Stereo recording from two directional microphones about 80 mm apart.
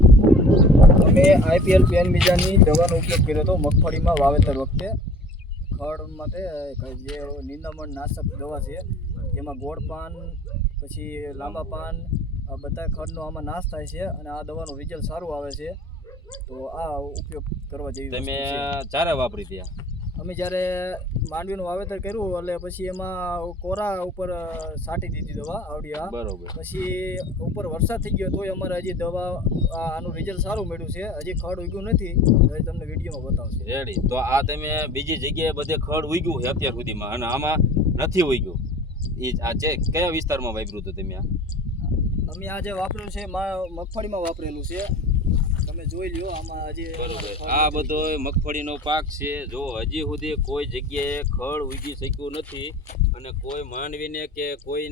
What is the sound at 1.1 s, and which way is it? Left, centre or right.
Speech, centre.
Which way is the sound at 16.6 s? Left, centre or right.
Centre.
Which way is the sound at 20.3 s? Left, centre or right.
Left.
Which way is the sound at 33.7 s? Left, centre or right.
Right.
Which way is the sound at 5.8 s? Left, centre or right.
Left.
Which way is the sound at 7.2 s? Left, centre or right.
Left.